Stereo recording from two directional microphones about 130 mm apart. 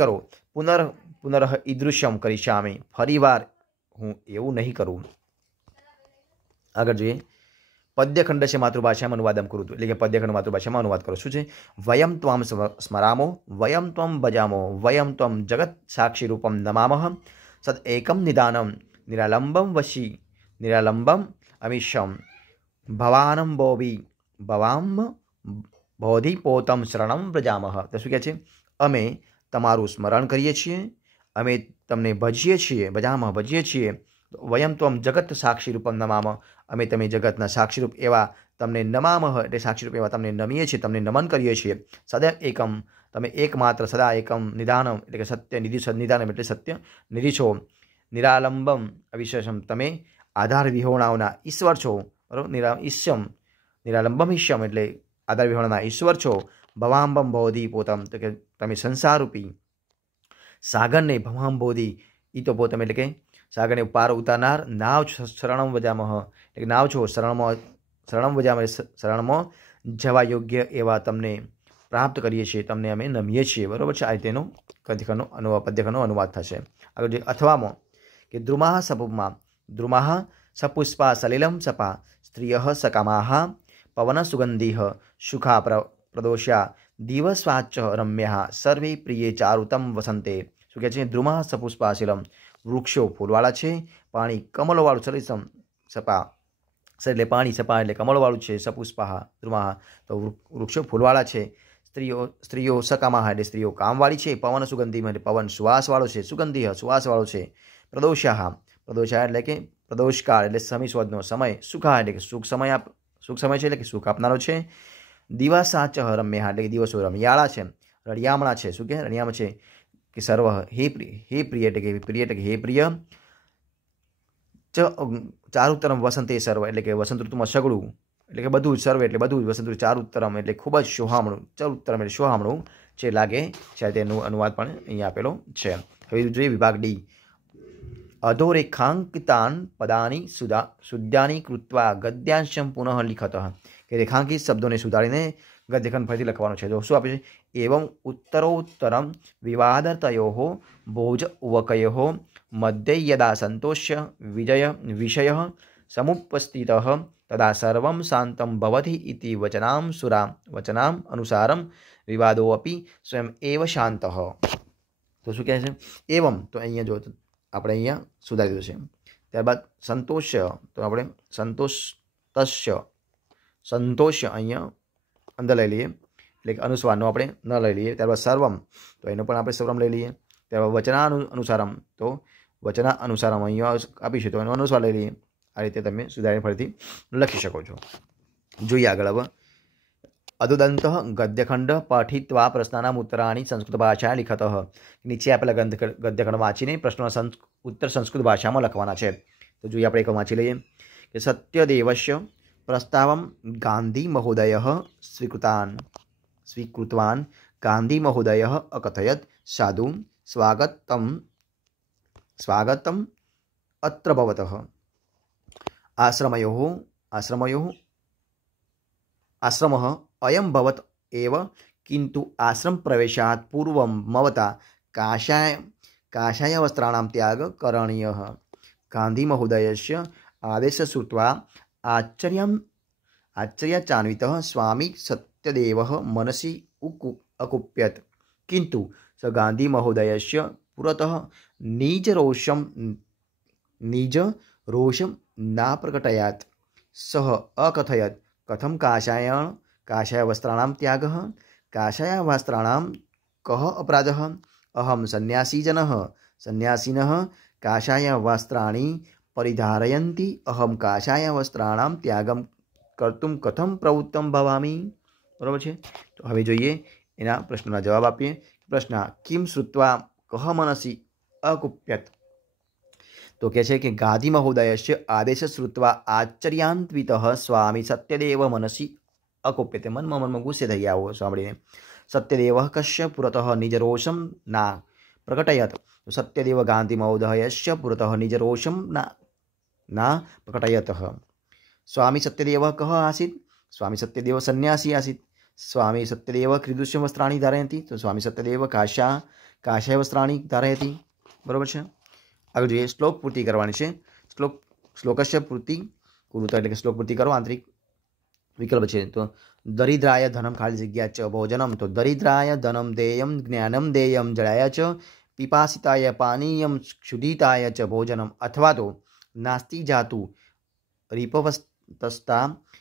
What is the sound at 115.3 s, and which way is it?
Speech, 20° right (ahead or behind).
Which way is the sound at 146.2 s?
5° right (ahead or behind).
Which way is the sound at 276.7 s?
20° right (ahead or behind).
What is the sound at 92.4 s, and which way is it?
Speech, 20° right (ahead or behind).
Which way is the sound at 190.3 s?
30° right (ahead or behind).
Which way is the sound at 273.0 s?
30° right (ahead or behind).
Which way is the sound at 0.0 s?
20° right (ahead or behind).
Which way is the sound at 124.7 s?
20° right (ahead or behind).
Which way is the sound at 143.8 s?
25° right (ahead or behind).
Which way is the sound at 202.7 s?
30° right (ahead or behind).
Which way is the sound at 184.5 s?
15° right (ahead or behind).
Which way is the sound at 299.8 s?
30° right (ahead or behind).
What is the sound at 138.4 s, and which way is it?
Speech, 20° right (ahead or behind).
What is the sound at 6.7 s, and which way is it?
Speech, 20° right (ahead or behind).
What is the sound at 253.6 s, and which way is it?
Speech, 30° right (ahead or behind).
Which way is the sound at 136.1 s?
20° right (ahead or behind).